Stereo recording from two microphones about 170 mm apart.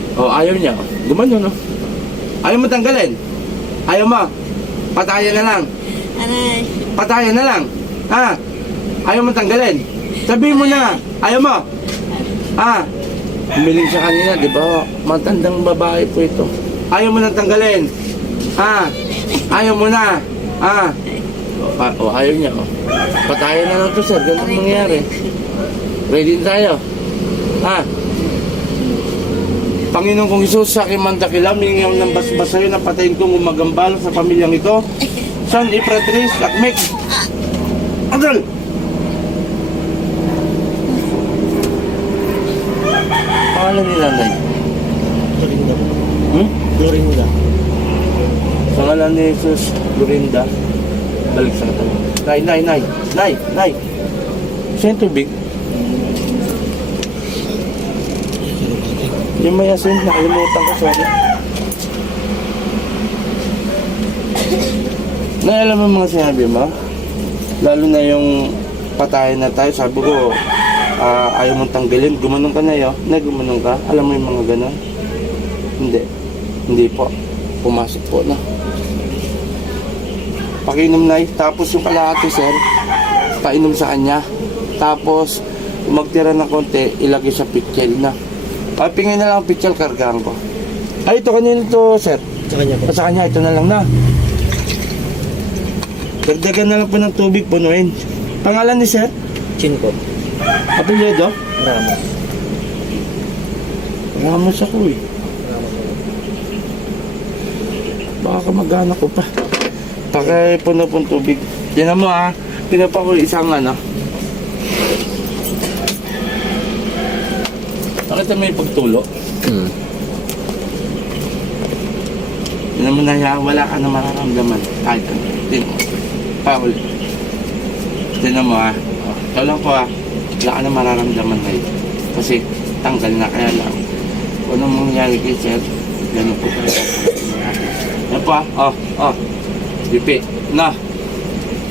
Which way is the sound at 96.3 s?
35° right (ahead or behind).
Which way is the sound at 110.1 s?
10° right (ahead or behind).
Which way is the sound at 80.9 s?
20° right (ahead or behind).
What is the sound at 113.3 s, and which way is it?
Speech, 10° right (ahead or behind).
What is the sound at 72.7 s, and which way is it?
Speech, 15° right (ahead or behind).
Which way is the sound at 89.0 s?
20° right (ahead or behind).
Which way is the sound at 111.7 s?
Centre (ahead or behind).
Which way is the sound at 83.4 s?
20° right (ahead or behind).